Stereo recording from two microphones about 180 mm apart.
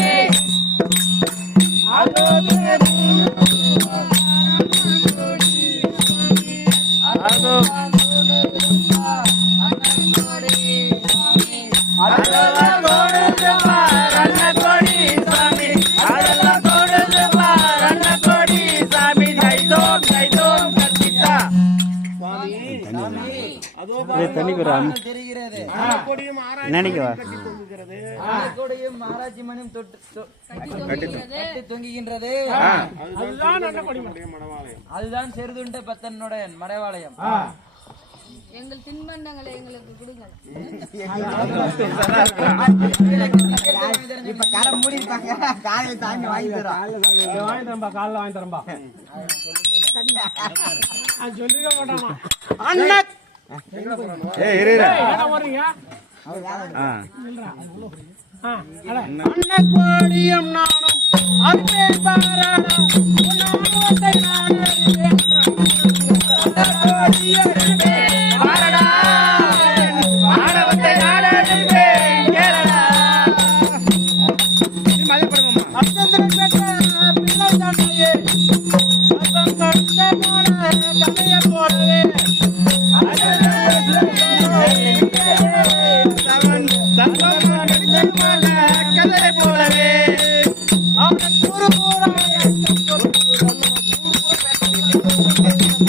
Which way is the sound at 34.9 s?
25° right (ahead or behind).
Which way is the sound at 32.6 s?
70° right (ahead or behind).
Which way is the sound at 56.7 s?
65° right (ahead or behind).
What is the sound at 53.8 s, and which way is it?
Speech, 60° right (ahead or behind).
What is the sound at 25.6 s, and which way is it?
Speech, 55° right (ahead or behind).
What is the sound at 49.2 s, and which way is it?
Speech, 70° right (ahead or behind).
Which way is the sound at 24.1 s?
10° left (ahead or behind).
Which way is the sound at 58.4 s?
70° right (ahead or behind).